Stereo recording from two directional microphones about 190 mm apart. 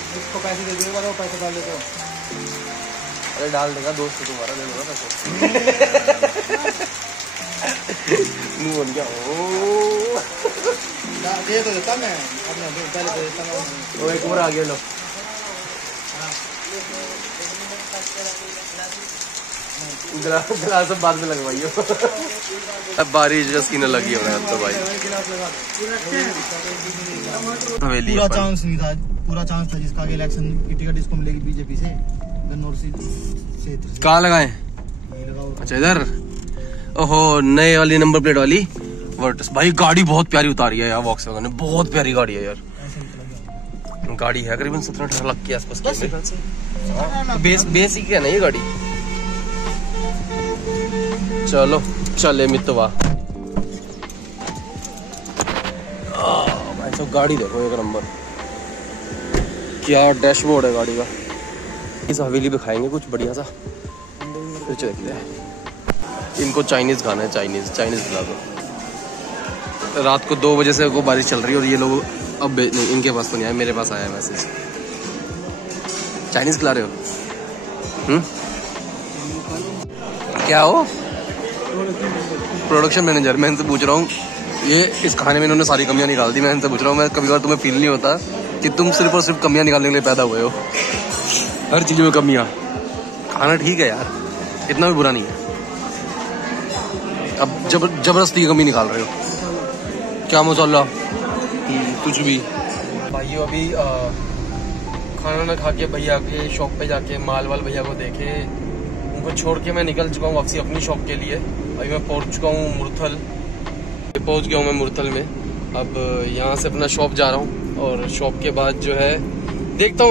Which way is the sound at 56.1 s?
25° left (ahead or behind).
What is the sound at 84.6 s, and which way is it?
A man's voice, 30° left (ahead or behind).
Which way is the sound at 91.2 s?
35° left (ahead or behind).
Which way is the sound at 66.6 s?
Centre (ahead or behind).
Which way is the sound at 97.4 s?
20° left (ahead or behind).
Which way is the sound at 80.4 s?
15° left (ahead or behind).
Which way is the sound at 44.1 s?
15° left (ahead or behind).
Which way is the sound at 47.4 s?
25° left (ahead or behind).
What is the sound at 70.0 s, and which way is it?
A man's voice, centre (ahead or behind).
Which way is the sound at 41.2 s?
20° right (ahead or behind).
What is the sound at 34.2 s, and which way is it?
A man's voice, centre (ahead or behind).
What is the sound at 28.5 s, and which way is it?
Speech, 50° left (ahead or behind).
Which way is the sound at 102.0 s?
35° left (ahead or behind).